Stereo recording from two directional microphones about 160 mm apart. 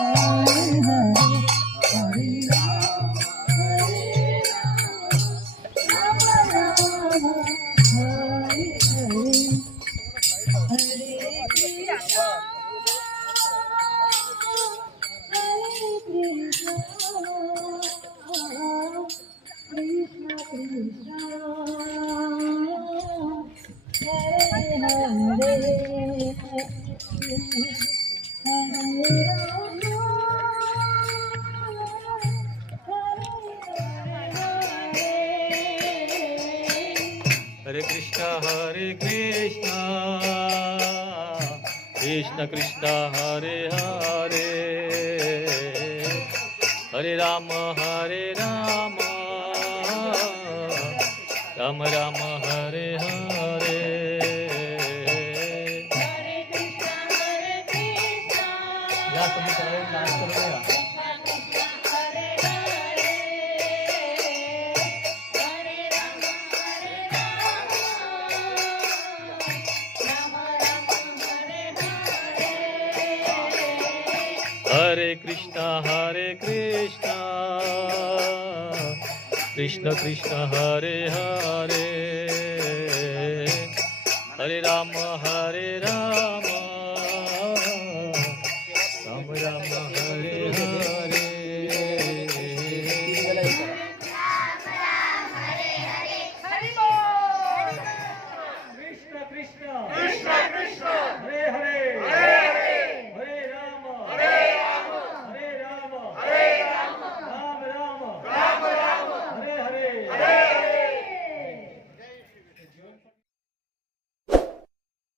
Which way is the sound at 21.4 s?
30° right (ahead or behind).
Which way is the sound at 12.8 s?
55° right (ahead or behind).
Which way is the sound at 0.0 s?
15° right (ahead or behind).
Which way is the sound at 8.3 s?
30° right (ahead or behind).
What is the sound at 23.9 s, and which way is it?
Speech, 30° right (ahead or behind).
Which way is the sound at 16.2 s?
30° right (ahead or behind).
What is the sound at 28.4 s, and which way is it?
Music, 40° left (ahead or behind).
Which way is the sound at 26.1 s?
10° left (ahead or behind).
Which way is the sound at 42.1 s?
Centre (ahead or behind).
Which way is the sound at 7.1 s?
40° right (ahead or behind).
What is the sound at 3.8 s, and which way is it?
Music, 40° right (ahead or behind).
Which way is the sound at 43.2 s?
Centre (ahead or behind).